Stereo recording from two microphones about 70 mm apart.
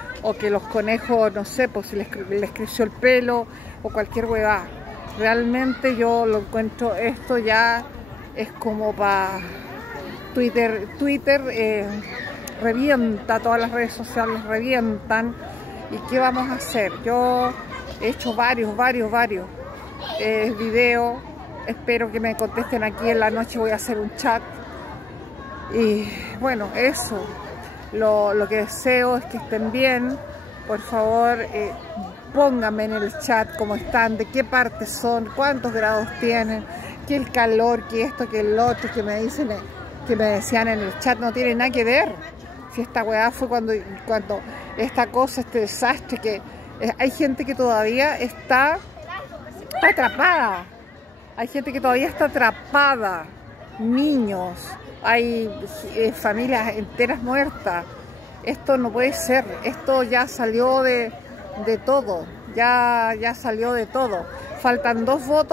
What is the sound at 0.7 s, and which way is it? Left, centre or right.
Speech, centre.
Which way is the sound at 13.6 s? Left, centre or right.
Centre.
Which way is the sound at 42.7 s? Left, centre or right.
Right.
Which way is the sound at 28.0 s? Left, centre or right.
Right.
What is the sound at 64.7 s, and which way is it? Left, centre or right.
Speech, right.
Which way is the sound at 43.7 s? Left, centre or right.
Right.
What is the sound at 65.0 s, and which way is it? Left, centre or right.
Speech, right.